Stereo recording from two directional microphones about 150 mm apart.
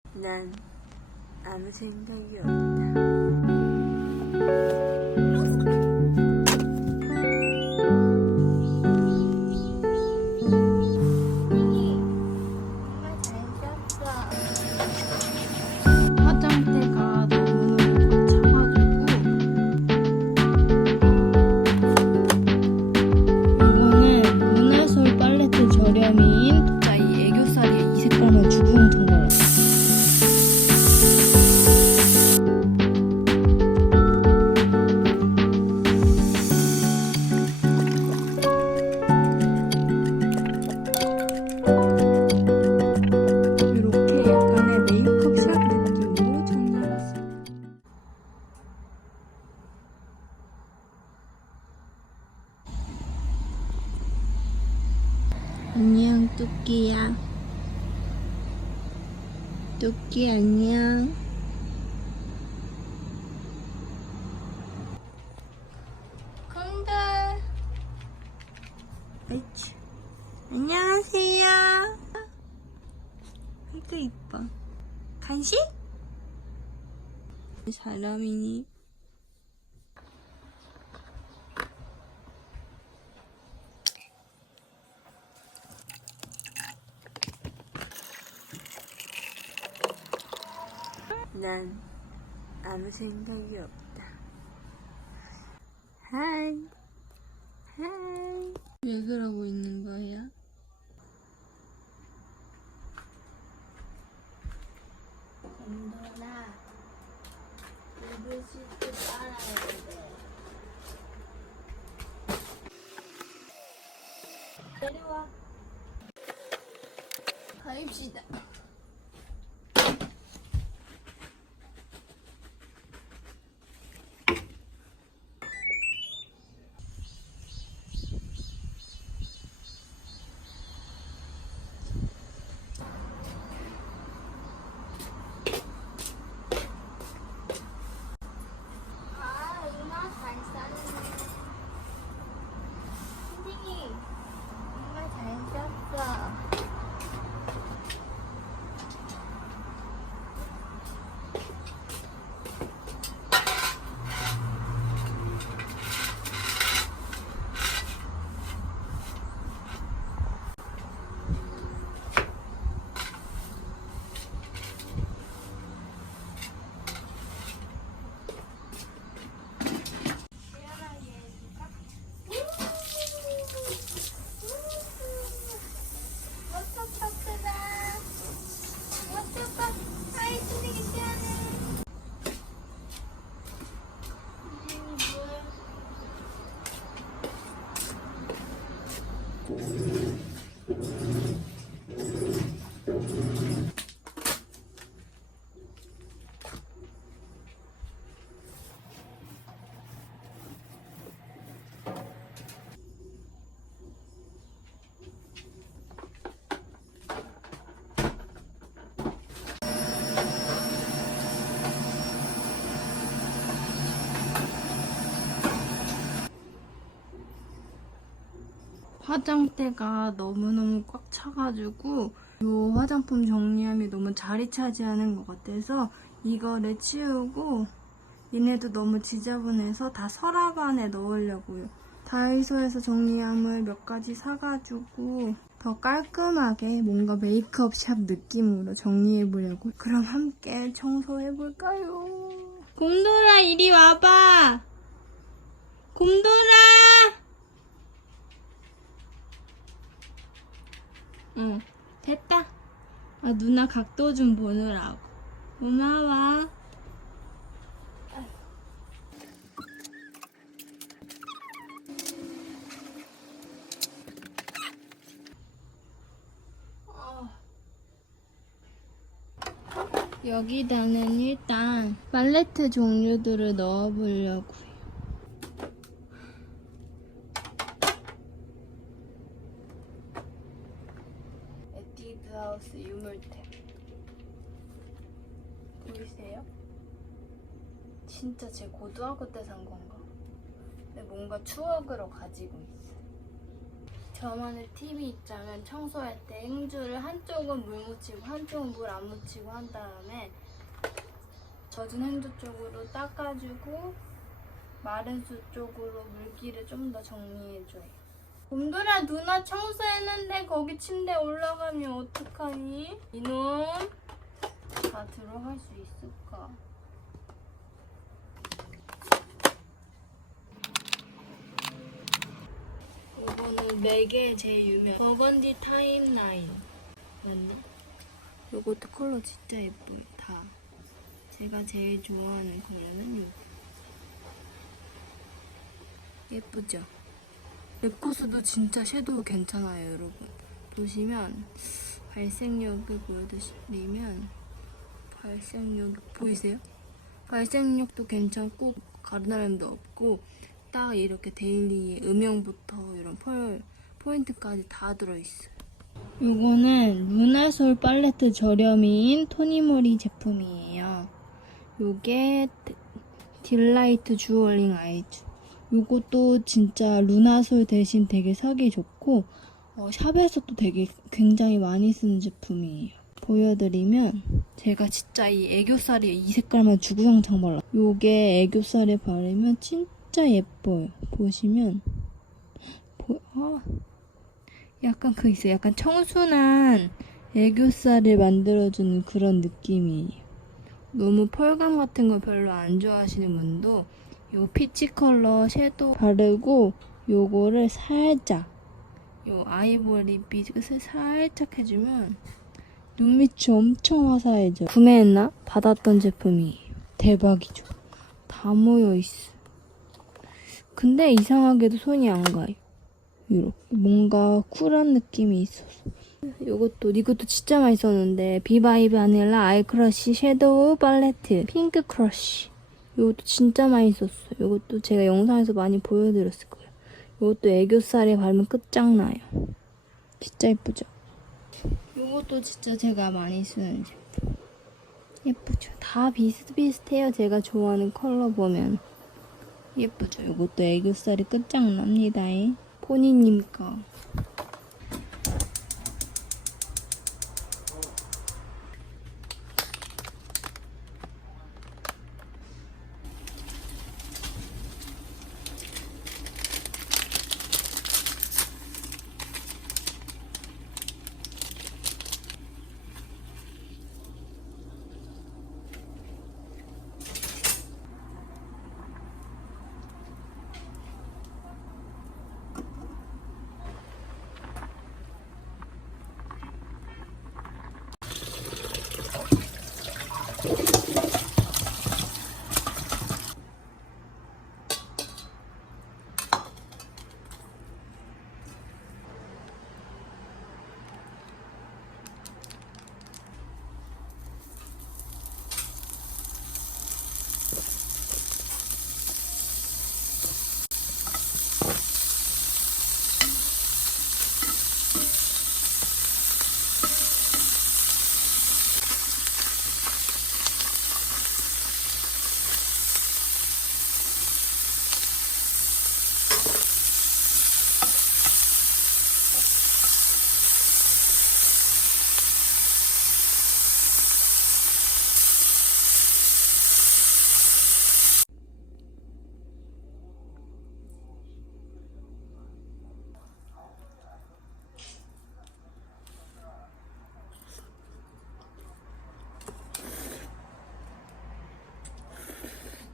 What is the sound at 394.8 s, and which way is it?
Speech, 90° left.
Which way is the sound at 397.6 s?
50° right (ahead or behind).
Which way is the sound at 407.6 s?
50° right (ahead or behind).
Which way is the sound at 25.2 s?
45° right (ahead or behind).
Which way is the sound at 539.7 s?
Centre (ahead or behind).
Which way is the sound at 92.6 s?
15° right (ahead or behind).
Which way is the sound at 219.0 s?
5° right (ahead or behind).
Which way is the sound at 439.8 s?
60° right (ahead or behind).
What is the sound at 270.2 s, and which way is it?
A woman's voice, 55° right (ahead or behind).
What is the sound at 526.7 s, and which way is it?
Spray, 10° right (ahead or behind).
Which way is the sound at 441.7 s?
60° left (ahead or behind).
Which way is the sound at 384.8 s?
85° left.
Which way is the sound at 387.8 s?
75° left (ahead or behind).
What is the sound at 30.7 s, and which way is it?
Spray, 5° right (ahead or behind).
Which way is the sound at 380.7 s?
65° left (ahead or behind).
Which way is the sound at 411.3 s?
55° right (ahead or behind).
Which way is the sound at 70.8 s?
20° right (ahead or behind).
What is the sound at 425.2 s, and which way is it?
A woman's voice, 70° right (ahead or behind).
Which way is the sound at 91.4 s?
15° right (ahead or behind).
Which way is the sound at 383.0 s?
75° left (ahead or behind).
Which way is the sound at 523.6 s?
10° right (ahead or behind).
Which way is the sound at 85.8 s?
5° right (ahead or behind).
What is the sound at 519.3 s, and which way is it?
Sizzle, 10° right (ahead or behind).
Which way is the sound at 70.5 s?
15° right (ahead or behind).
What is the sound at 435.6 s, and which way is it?
A woman's voice, 70° right (ahead or behind).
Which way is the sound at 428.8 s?
55° right (ahead or behind).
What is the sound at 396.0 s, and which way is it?
Speech, 65° left (ahead or behind).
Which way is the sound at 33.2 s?
Centre (ahead or behind).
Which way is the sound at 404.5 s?
60° right (ahead or behind).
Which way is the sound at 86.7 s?
15° left (ahead or behind).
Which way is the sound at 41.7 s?
Centre (ahead or behind).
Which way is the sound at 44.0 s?
15° right (ahead or behind).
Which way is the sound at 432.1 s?
55° right (ahead or behind).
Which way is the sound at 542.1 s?
10° right (ahead or behind).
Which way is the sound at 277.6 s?
20° left (ahead or behind).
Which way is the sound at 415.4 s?
60° right (ahead or behind).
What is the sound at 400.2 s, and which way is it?
Speech, 65° right (ahead or behind).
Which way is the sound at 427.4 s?
80° right.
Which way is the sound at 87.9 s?
Centre (ahead or behind).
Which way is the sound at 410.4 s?
65° right (ahead or behind).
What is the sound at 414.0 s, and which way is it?
Speech, 65° left (ahead or behind).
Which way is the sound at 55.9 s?
30° right (ahead or behind).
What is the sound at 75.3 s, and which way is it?
Speech, 40° right (ahead or behind).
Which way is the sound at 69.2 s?
15° right (ahead or behind).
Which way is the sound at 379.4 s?
45° right (ahead or behind).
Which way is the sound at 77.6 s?
35° right (ahead or behind).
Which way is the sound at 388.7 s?
45° right (ahead or behind).